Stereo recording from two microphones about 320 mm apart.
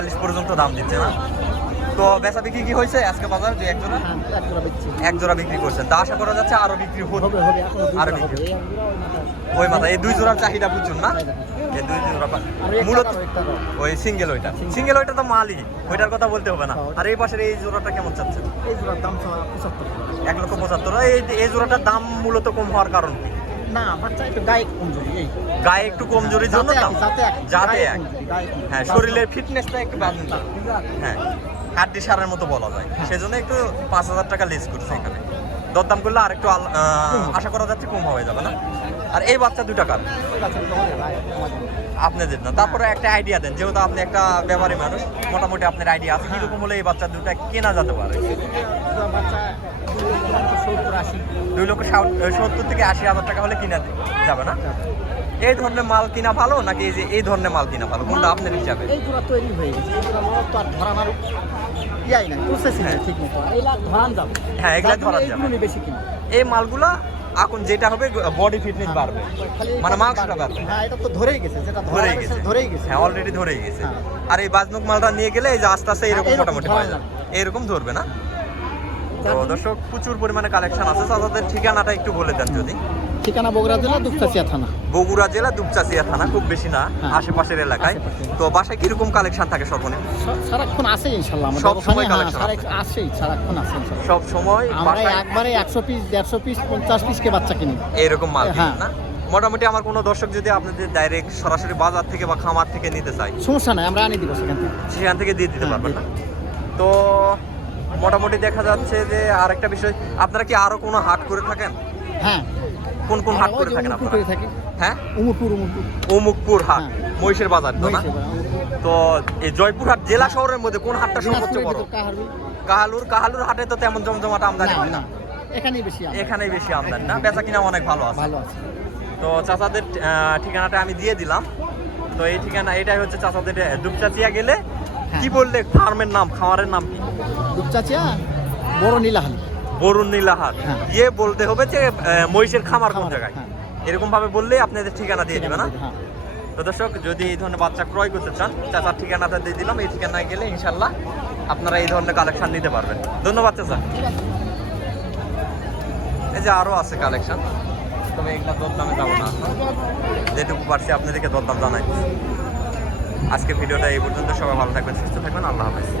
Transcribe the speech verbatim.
চল্লিশ পর্যন্ত দাম দিচ্ছে না। তো বেচা বিক্রি কি হয়েছে আজকে বাজার? যে এক জোড়া এক জোড়া বিক্রি করছেন, তা আশা করা যাচ্ছে আরো বিক্রি হবে, আরো বিক্রি ওই মাথা। এই দুই জোড়ার চাহিদা বুঝছেন না? এই দুই জোড়া মূলত ওই সিঙ্গেল, ওইটা সিঙ্গেল, ওইটা তো মালই, ওইটার কথা বলতে হবে না। আর এই পাশের এই জোড়াটা কেমন চাচ্ছেন? এই জোড়ার দাম পঁচাত্তর, এক লক্ষ পঁচাত্তর। এই এই জোড়াটার দাম মূলত কম হওয়ার কারণ কি? না, বাচ্চা একটু গায়ে কমজোরি, এই গায়ে একটু কমজোরির জন্য দাম, যাতে এক হ্যাঁ শরীরের ফিটনেসটা একটু বাড়বে, হ্যাঁ হাড্ডি সারের মতো বলা যায়, সেজন্য একটু পাঁচ হাজার টাকা লেস করছে এখানে। দরদাম করলে আর একটু আশা করা যাচ্ছে কম হয়ে যাবে না? আর এই বাচ্চা দুই টাকার আপনাদের না, তারপরে একটা আইডিয়া দেন, যেহেতু আপনি একটা ব্যাপারী মানুষ, মোটামুটি আপনার আইডিয়া আছে কিরকম হলে এই বাচ্চা দুটা কেনা যেতে পারে? দুই লক্ষ সত্তর থেকে আশি হাজার টাকা হলে কিনা যাবে না? এই ধরনের মাল কিনা ভালো নাকি এই যে এই ধরনের মাল কিনা ভালো, কোনটা আপনার হিসাবে? এই জোড়া তৈরি হয়ে গেছে, এই জোড়া তো আর ধরানোর ইয়াই না, প্রসেসিং ঠিক মতো, এইলা ধরান যাবে, হ্যাঁ এগুলা ধরান যাবে, এইগুলো বেশি কিনা। এই মালগুলা এখন যেটা হবে বডি ফিটনেস বাড়বে, মানে মাংসটা বাড়বে। হ্যাঁ এটা তো ধরেই গেছে, যেটা ধরেই গেছে, ধরেই গেছে, হ্যাঁ অলরেডি ধরেই গেছে। আর এই বাজনক মালটা নিয়ে গেলে এই যে আস্তে আস্তে এরকম মোটামুটি হয়ে যাবে, এরকম ধরবে না? তো দর্শক প্রচুর পরিমাণে কালেকশন আছে, তাদের ঠিকানাটা একটু বলে দেন যদি। ঠিকানা বগুড়া জেলা দুপচাচিয়া থানা, বগুড়া জেলা দুপচাচিয়া থানা, খুব বেশি না, আশেপাশের এলাকায়। তো বাসায় কিরকম কালেকশন থাকে সর্বনিম্ন? সারাক্ষণ আছে ইনশাআল্লাহ, সব সময় কালেকশন আছে, সারাক্ষণ আছে ইনশাআল্লাহ, সব সময়। আমরা একবারে একশো পিস দেড়শো পিস পঞ্চাশ পিস কে বাচ্চা কিনি, এরকম মাল কিনেন না? মোটামুটি আমার কোনো দর্শক যদি আপনাদের ডাইরেক্ট সরাসরি বাজার থেকে বা খামার থেকে নিতে চাই, সমস্যা নাই, আমরা আনি দিব সেখান থেকে, সেখান থেকে দিয়ে দিতে পারবেন না? তো মোটামুটি দেখা যাচ্ছে যে আরেকটা বিষয়, আপনারা কি আরো কোনো হাট করে থাকেন? হ্যাঁ, কোন কোন হাট করে থাকেন আপনারা? হ্যাঁ, উমুকপুর, উমুকপুর উমুকপুর হাট, মহিষের বাজার তো না? তো এই জয়পুরহাট জেলা শহরের মধ্যে কোন হাটটা সর্বোচ্চ বড়? কাহালুর। কাহালুর হাটে তো তেমন জমজমাট আমদানি হয় না, এখানেই বেশি, এখানেই বেশি আমদানি না, বেচা কিনা অনেক ভালো আছে। তো চাচাদের ঠিকানাটা আমি দিয়ে দিলাম। তো এই ঠিকানা এটাই হচ্ছে চাচাদের, দুপচাচিয়া গেলে কি বললে ফার্মের নাম, খামারের নাম কি? দুপচাচিয়া বড় নীলাহাট, বড় নীলাহাট। ইয়ে বলতে হবে যে মহিষের খামার কোন জায়গায়, এরকম ভাবে বললে আপনাদের ঠিকানা দিয়ে দিবে না? তো দর্শক যদি এই ধরনের বাচ্চা ক্রয় করতে চান, চাচার ঠিকানাটা দিয়ে দিলাম, এই ঠিকানায় গেলে ইনশাল্লাহ আপনারা এই ধরনের কালেকশন নিতে পারবেন। ধন্যবাদ চাচা। এই যে আরো আছে কালেকশন, তবে এগুলা দরদামে যাবো না, যেটুকু পারছি আপনাদেরকে দরদাম জানাই। আজকে ভিডিওটা এই পর্যন্ত, সবাই ভালো থাকবেন, সুস্থ থাকবেন, আল্লাহ হাফেজ।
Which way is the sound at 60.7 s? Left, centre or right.
Centre.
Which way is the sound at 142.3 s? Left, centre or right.
Centre.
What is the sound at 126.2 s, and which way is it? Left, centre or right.
Speech, centre.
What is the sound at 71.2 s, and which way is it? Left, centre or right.
Speech, centre.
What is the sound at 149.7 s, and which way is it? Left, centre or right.
Speech, left.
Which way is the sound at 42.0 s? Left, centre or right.
Centre.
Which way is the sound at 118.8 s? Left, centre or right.
Centre.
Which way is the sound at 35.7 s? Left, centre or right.
Centre.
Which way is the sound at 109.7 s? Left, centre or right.
Centre.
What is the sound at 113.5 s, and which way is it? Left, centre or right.
Speech, left.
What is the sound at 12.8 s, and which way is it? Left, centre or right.
A man's voice, centre.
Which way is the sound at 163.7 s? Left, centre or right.
Centre.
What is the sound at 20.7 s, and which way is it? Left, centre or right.
A man's voice, centre.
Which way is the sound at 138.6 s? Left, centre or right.
Left.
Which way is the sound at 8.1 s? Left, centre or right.
Left.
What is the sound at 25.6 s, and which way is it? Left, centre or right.
Speech, centre.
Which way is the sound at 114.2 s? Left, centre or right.
Left.